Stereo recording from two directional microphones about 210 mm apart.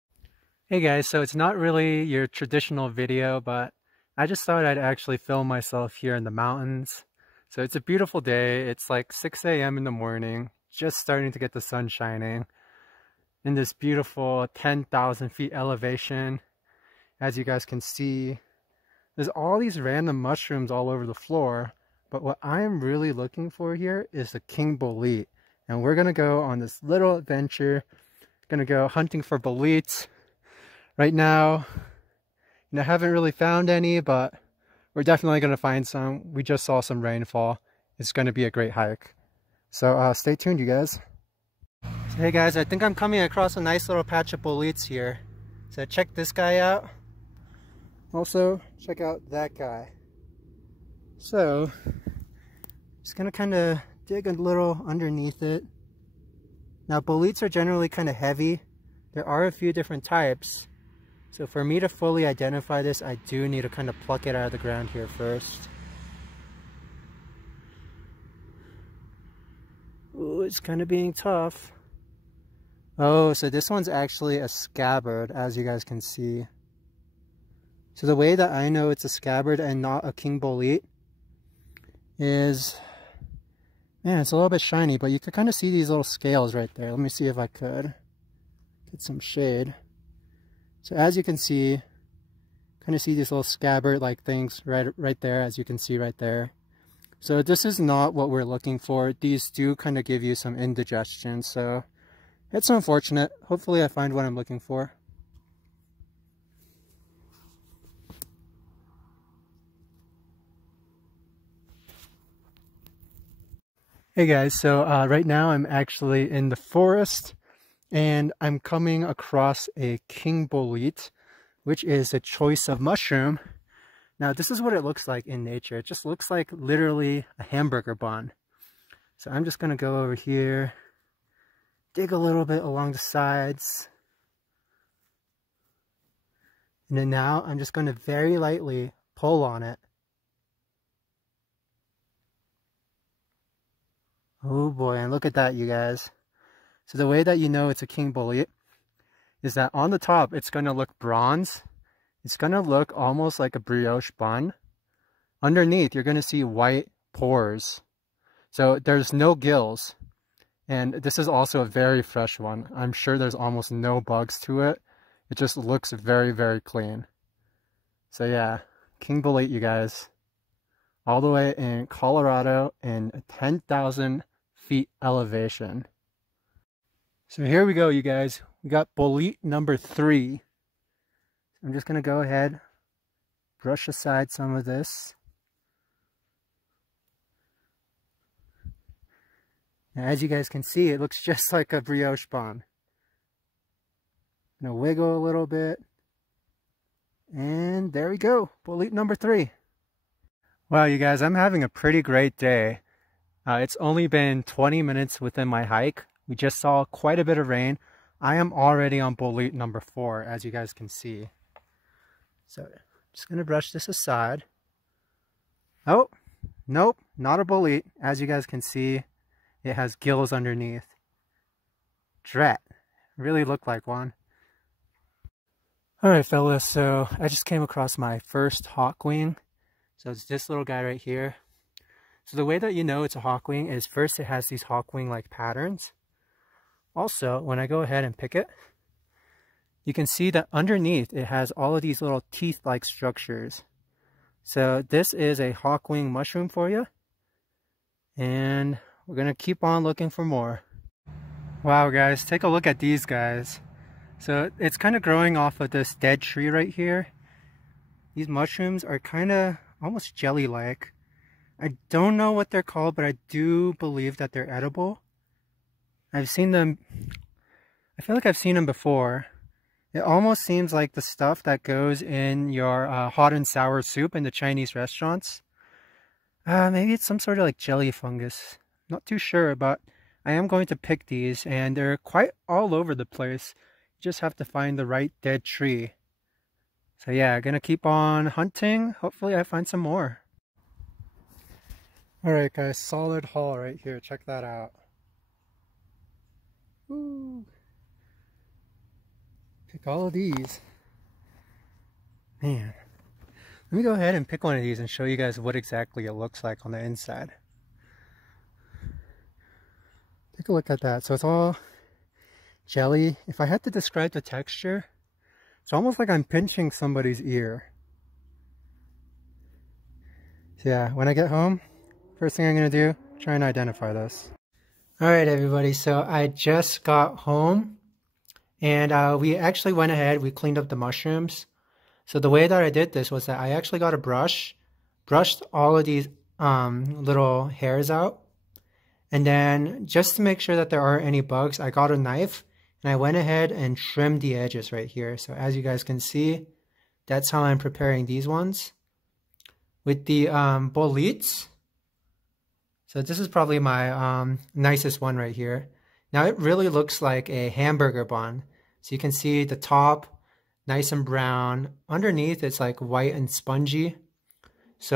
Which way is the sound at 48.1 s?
10° left (ahead or behind).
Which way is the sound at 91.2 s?
20° left (ahead or behind).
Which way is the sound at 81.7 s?
15° left (ahead or behind).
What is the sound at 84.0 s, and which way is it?
Speech, 20° left (ahead or behind).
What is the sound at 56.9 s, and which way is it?
Speech, 15° left (ahead or behind).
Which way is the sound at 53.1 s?
10° left (ahead or behind).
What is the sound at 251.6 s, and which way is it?
Speech, 5° left (ahead or behind).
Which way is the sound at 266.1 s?
15° left (ahead or behind).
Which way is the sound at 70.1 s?
Centre (ahead or behind).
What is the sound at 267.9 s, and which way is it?
Speech, 5° left (ahead or behind).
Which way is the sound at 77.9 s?
15° left (ahead or behind).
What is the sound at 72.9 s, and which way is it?
Speech, 15° left (ahead or behind).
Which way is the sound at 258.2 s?
10° left (ahead or behind).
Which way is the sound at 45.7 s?
5° left (ahead or behind).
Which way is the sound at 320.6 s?
15° left (ahead or behind).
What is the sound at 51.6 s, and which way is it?
Speech, 40° right (ahead or behind).